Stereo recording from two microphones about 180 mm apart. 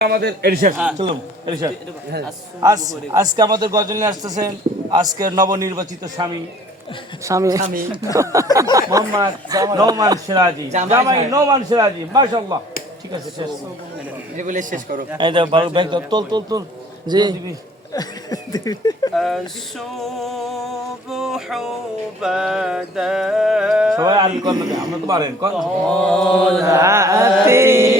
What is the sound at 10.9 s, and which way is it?
A man's voice, 20° right (ahead or behind).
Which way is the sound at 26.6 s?
15° right (ahead or behind).